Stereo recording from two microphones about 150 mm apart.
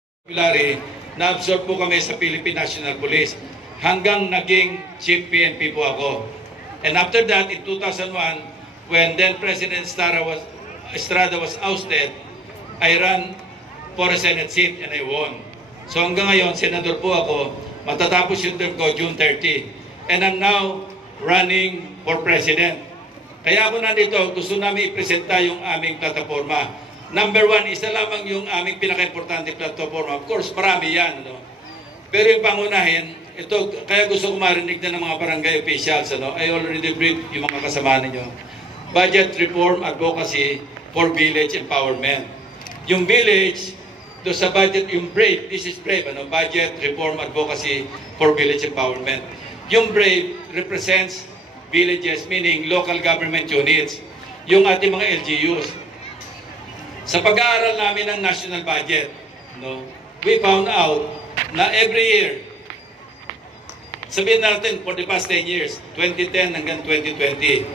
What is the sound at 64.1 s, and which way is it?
A man's voice, centre (ahead or behind).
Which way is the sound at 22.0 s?
5° right (ahead or behind).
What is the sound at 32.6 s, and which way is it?
A man's voice, 5° right (ahead or behind).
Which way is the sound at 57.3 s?
Centre (ahead or behind).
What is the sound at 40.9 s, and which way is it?
A man's voice, centre (ahead or behind).